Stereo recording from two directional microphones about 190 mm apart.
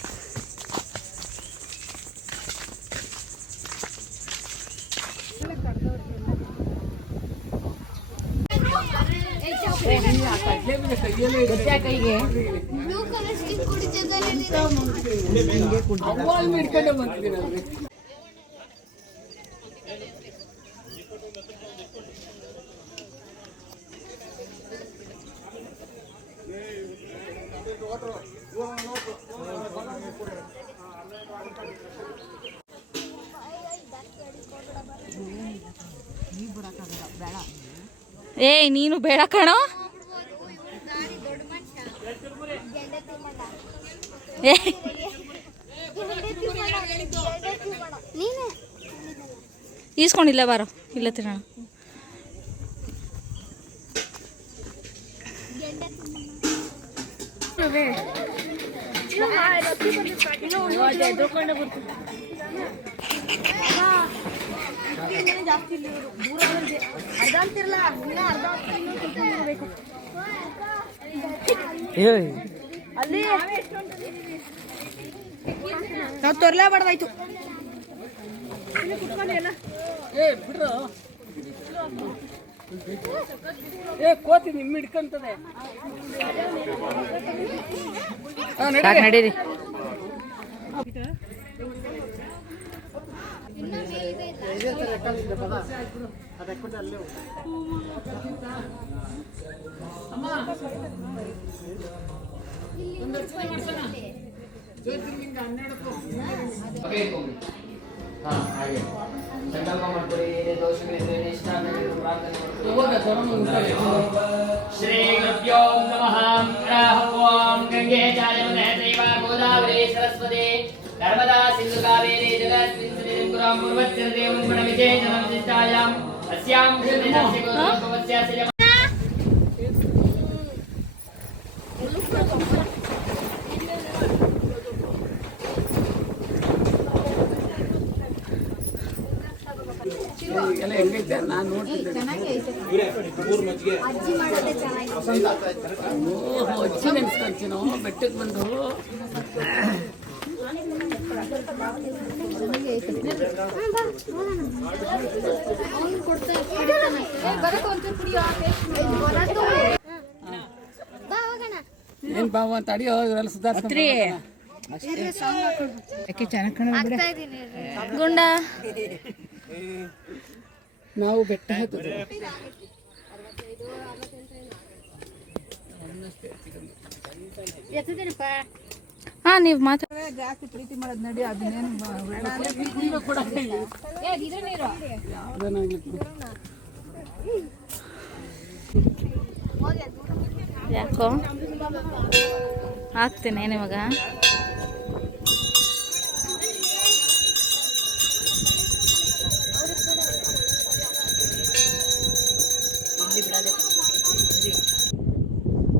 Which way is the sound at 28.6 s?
5° right (ahead or behind).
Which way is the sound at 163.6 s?
40° right (ahead or behind).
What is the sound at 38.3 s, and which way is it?
A woman's voice, 5° left (ahead or behind).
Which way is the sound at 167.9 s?
20° left (ahead or behind).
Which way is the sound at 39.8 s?
60° left (ahead or behind).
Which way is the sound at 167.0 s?
5° left (ahead or behind).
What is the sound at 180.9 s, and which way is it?
Speech, 10° right (ahead or behind).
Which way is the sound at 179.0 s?
15° left (ahead or behind).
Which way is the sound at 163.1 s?
20° right (ahead or behind).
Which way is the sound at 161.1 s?
20° right (ahead or behind).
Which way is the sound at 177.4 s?
45° right (ahead or behind).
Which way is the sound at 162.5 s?
Centre (ahead or behind).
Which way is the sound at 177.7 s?
30° right (ahead or behind).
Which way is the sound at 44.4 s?
Centre (ahead or behind).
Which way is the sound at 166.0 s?
65° left (ahead or behind).